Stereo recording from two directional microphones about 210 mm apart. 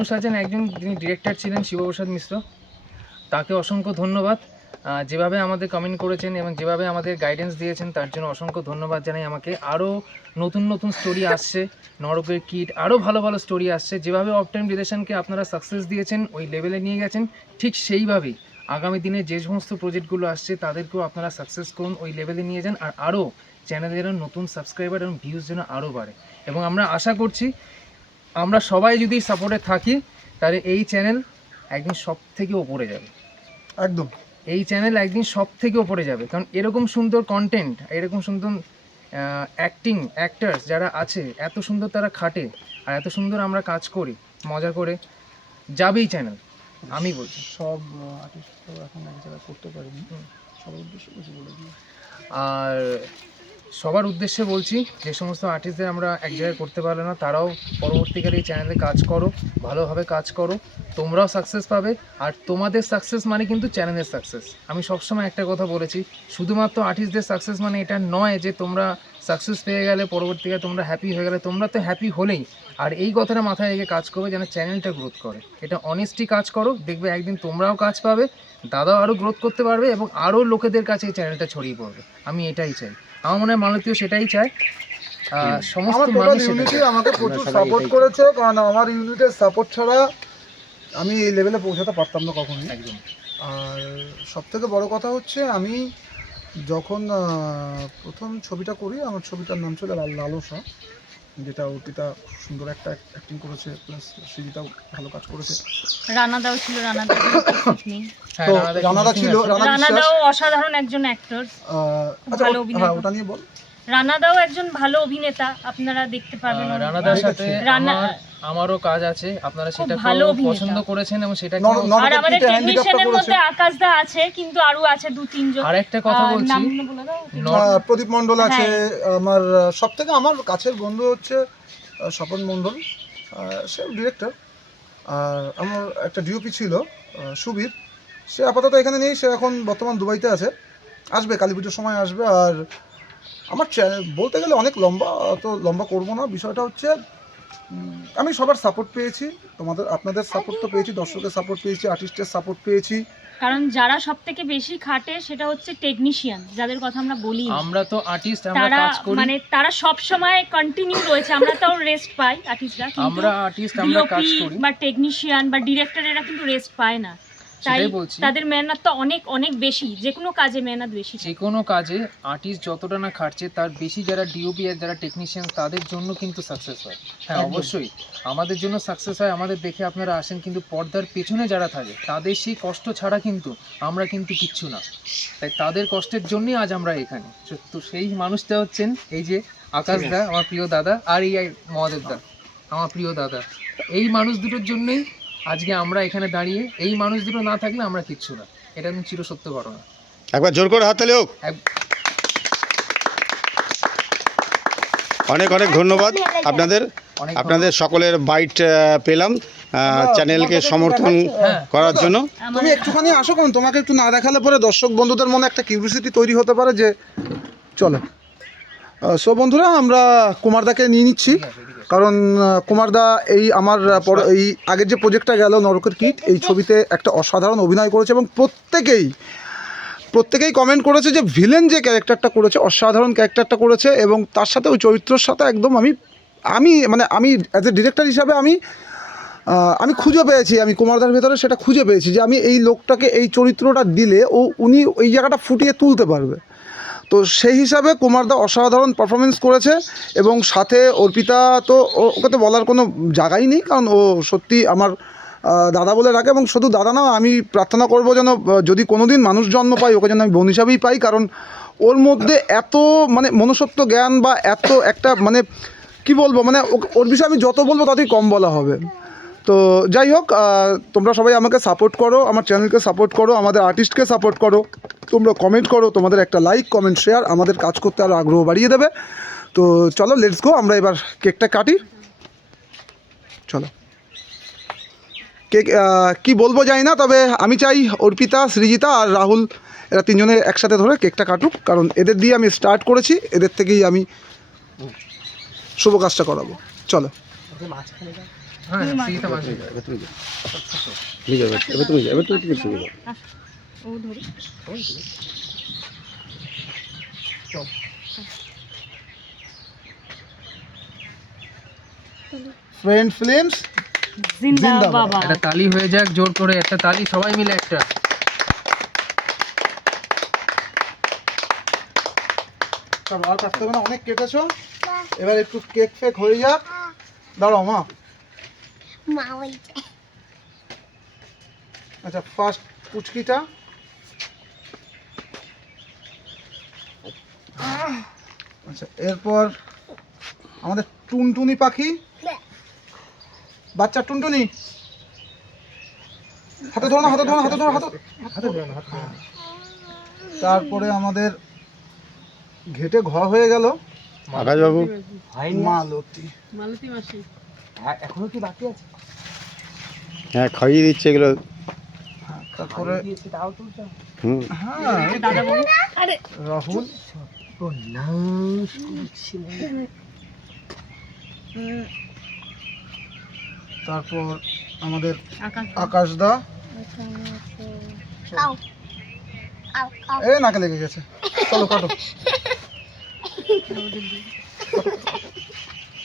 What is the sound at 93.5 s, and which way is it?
Speech, 15° left (ahead or behind).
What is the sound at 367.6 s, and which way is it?
Livestock, centre (ahead or behind).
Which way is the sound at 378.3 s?
Centre (ahead or behind).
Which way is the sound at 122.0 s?
Centre (ahead or behind).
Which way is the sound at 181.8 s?
Centre (ahead or behind).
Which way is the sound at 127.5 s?
15° left (ahead or behind).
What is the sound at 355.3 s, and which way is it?
Speech, 15° right (ahead or behind).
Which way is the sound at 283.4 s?
5° left (ahead or behind).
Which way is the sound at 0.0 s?
10° right (ahead or behind).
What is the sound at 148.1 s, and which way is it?
A woman's voice, 15° left (ahead or behind).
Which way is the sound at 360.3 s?
5° left (ahead or behind).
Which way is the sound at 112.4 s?
Centre (ahead or behind).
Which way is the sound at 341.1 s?
10° left (ahead or behind).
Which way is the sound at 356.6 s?
60° right (ahead or behind).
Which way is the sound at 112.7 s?
15° left (ahead or behind).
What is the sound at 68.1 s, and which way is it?
Speech, centre (ahead or behind).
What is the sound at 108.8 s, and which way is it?
Speech, 20° left (ahead or behind).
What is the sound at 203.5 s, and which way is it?
Clapping, centre (ahead or behind).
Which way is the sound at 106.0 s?
5° left (ahead or behind).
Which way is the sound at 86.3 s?
15° left (ahead or behind).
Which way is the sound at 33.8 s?
10° left (ahead or behind).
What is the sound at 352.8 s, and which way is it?
Speech, 10° left (ahead or behind).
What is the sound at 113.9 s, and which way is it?
Speech, centre (ahead or behind).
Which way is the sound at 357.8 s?
20° right (ahead or behind).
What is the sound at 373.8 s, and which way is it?
Speech, 10° left (ahead or behind).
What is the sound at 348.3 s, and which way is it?
Speech, 5° right (ahead or behind).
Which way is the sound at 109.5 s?
Centre (ahead or behind).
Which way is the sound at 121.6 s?
15° left (ahead or behind).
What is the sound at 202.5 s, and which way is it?
Clapping, 10° left (ahead or behind).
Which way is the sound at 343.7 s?
10° left (ahead or behind).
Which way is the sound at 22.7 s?
5° right (ahead or behind).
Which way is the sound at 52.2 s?
5° right (ahead or behind).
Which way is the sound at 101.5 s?
15° left (ahead or behind).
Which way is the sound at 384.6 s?
5° right (ahead or behind).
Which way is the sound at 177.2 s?
Centre (ahead or behind).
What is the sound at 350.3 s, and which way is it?
Speech, 15° left (ahead or behind).